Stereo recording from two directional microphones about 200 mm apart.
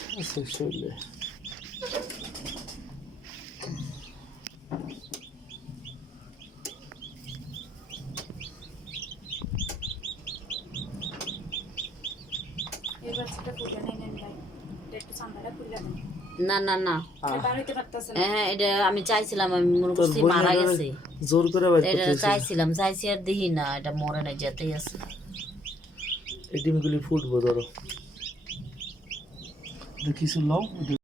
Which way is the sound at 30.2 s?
5° right (ahead or behind).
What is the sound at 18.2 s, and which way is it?
A woman's voice, 5° left (ahead or behind).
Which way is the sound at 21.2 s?
25° left (ahead or behind).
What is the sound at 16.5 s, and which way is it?
A woman's voice, 5° left (ahead or behind).